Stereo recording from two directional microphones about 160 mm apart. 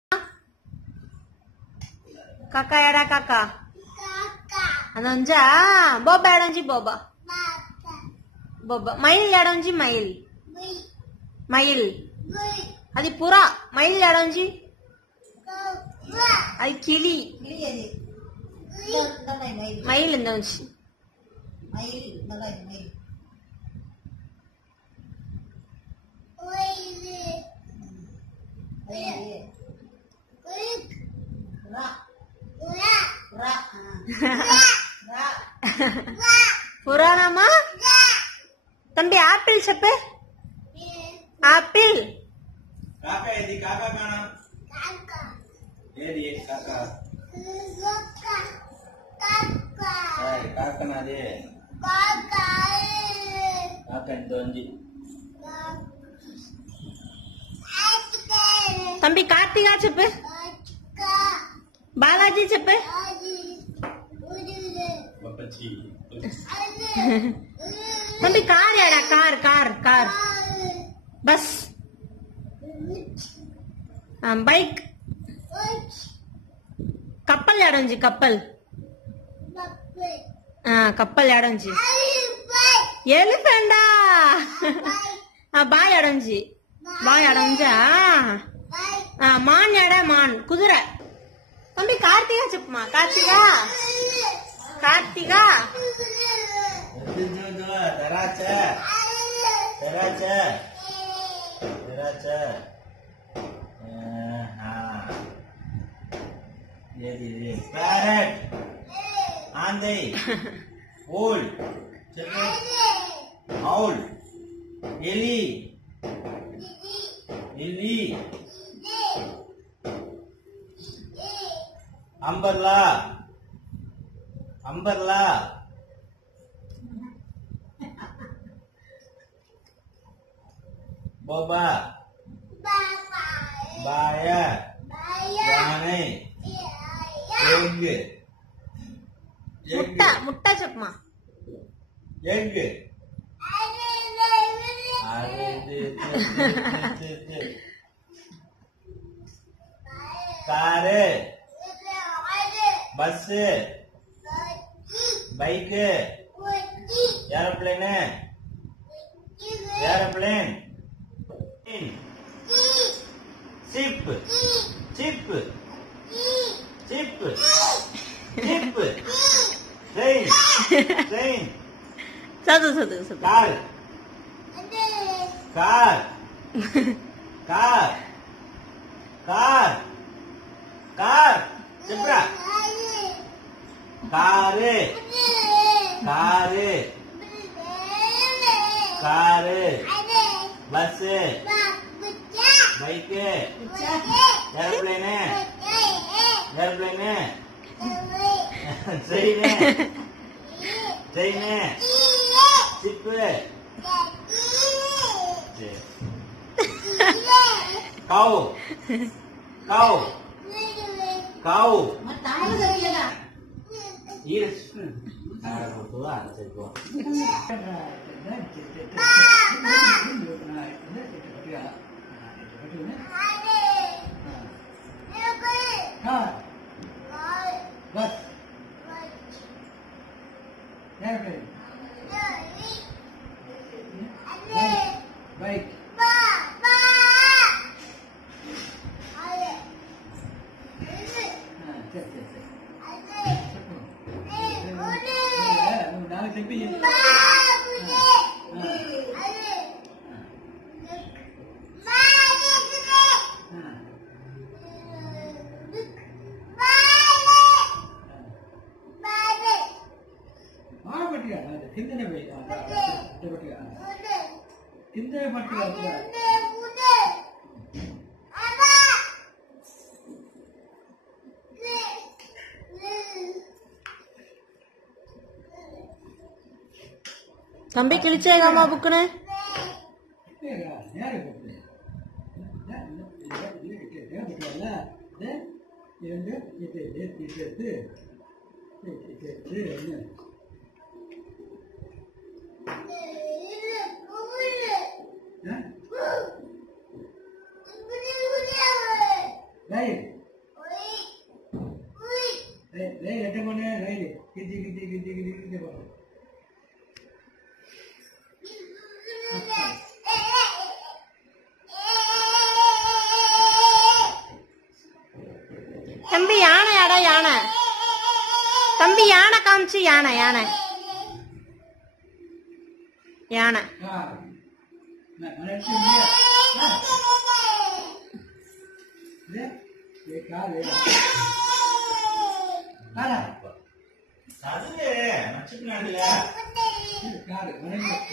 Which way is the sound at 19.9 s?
25° left (ahead or behind).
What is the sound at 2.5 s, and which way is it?
A woman's voice, 15° left (ahead or behind).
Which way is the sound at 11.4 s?
20° left (ahead or behind).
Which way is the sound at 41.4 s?
15° left (ahead or behind).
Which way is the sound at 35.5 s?
15° left (ahead or behind).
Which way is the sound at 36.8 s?
25° left (ahead or behind).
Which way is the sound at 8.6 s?
25° left (ahead or behind).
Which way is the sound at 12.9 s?
25° left (ahead or behind).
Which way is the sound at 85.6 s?
85° left.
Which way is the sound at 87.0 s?
60° left (ahead or behind).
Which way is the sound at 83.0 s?
85° left.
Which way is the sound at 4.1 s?
Centre (ahead or behind).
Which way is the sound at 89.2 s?
85° left.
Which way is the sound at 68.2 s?
90° left.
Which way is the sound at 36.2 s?
Centre (ahead or behind).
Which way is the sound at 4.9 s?
25° left (ahead or behind).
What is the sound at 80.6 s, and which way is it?
A woman's voice, 85° left.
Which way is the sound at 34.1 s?
15° left (ahead or behind).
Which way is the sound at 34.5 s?
Centre (ahead or behind).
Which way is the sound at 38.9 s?
15° left (ahead or behind).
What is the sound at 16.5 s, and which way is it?
A woman's voice, 20° left (ahead or behind).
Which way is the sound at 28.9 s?
Centre (ahead or behind).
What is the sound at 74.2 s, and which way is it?
A man's voice, 90° left.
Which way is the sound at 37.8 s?
Centre (ahead or behind).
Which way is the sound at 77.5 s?
90° left.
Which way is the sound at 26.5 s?
Centre (ahead or behind).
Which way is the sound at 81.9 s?
Centre (ahead or behind).